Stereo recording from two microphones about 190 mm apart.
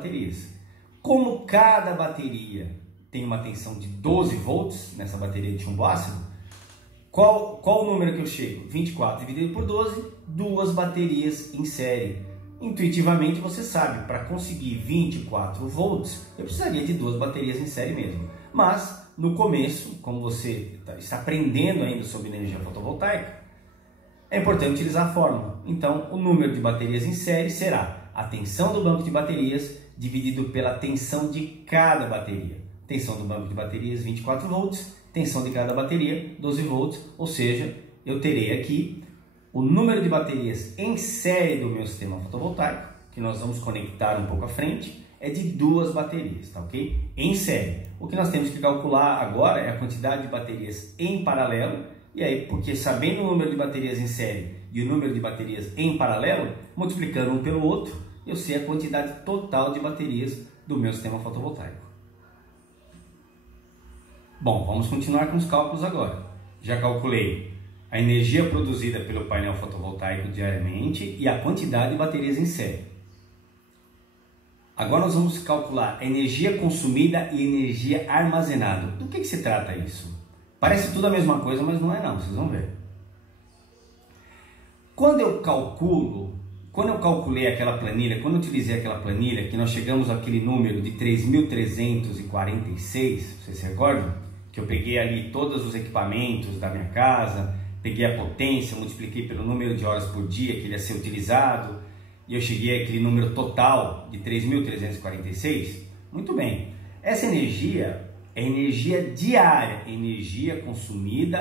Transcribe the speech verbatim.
baterias. Como cada bateria tem uma tensão de doze volts nessa bateria de chumbo ácido, qual, qual o número que eu chego? vinte e quatro dividido por doze, duas baterias em série. Intuitivamente você sabe, para conseguir vinte e quatro volts, eu precisaria de duas baterias em série mesmo. Mas, no começo, como você está aprendendo ainda sobre energia fotovoltaica, é importante utilizar a fórmula. Então, o número de baterias em série será a tensão do banco de baterias dividido pela tensão de cada bateria. Tensão do banco de baterias, vinte e quatro volts, tensão de cada bateria, doze volts, ou seja, eu terei aqui o número de baterias em série do meu sistema fotovoltaico, que nós vamos conectar um pouco à frente, é de duas baterias, tá ok? Em série. O que nós temos que calcular agora é a quantidade de baterias em paralelo, e aí, porque sabendo o número de baterias em série e o número de baterias em paralelo, multiplicando um pelo outro, eu sei a quantidade total de baterias do meu sistema fotovoltaico. Bom, vamos continuar com os cálculos agora. Já calculei a energia produzida pelo painel fotovoltaico diariamente e a quantidade de baterias em série. Agora nós vamos calcular a energia consumida e energia armazenada. Do que que se trata isso? Parece tudo a mesma coisa, mas não é não, vocês vão ver. Quando eu calculo, quando eu calculei aquela planilha, quando eu utilizei aquela planilha, que nós chegamos àquele número de três mil trezentos e quarenta e seis, vocês se recordam? Que eu peguei ali todos os equipamentos da minha casa, peguei a potência, multipliquei pelo número de horas por dia que ele ia ser utilizado, e eu cheguei àquele número total de três mil trezentos e quarenta e seis. Muito bem, essa energia é energia diária, energia consumida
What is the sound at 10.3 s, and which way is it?
Speech, 60° right (ahead or behind).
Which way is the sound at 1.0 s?
60° right (ahead or behind).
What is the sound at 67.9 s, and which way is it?
Speech, 60° right (ahead or behind).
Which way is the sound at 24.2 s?
60° right (ahead or behind).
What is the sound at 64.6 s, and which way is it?
A man's voice, 55° right (ahead or behind).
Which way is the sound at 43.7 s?
55° right (ahead or behind).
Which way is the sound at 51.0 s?
60° right (ahead or behind).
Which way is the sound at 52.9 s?
55° right (ahead or behind).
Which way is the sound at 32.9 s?
60° right (ahead or behind).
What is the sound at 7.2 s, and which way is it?
Speech, 55° right (ahead or behind).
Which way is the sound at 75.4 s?
60° right (ahead or behind).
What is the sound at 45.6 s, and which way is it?
A man's voice, 60° right (ahead or behind).